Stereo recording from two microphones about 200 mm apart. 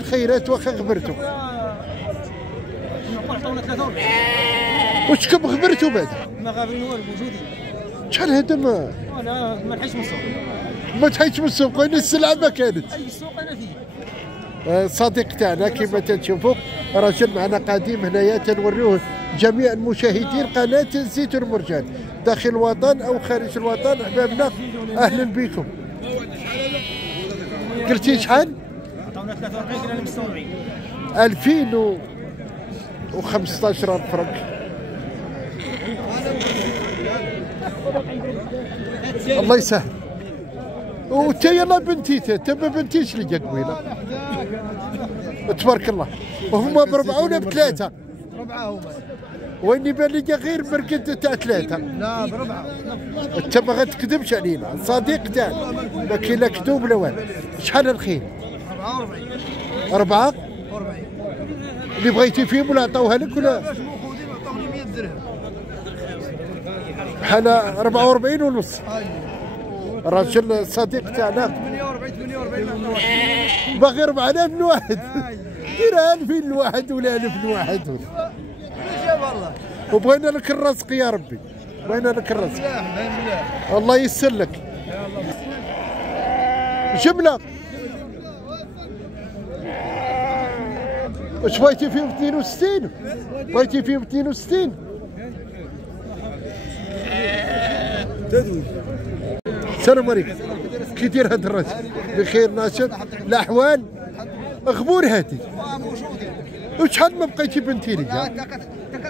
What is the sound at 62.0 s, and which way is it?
Speech, 5° right (ahead or behind).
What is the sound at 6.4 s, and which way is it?
Speech, 20° left (ahead or behind).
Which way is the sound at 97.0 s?
65° right (ahead or behind).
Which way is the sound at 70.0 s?
5° right (ahead or behind).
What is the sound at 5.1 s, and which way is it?
Speech, 5° right (ahead or behind).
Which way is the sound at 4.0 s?
45° left (ahead or behind).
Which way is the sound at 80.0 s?
5° right (ahead or behind).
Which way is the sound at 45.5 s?
5° right (ahead or behind).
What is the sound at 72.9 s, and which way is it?
Speech, 50° right (ahead or behind).